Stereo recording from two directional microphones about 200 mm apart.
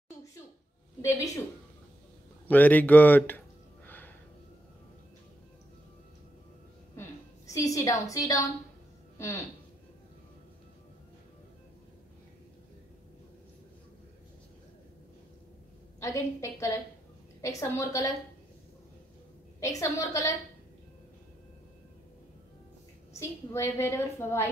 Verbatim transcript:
Shoe. Baby shoe. Very good. Hmm. See, sit down. Sit down. Hmm. Again, take color. Take some more color. Take some more color. See, wherever white.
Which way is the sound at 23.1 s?
15° left (ahead or behind).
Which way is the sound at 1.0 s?
15° left (ahead or behind).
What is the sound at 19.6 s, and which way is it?
A woman's voice, 15° left (ahead or behind).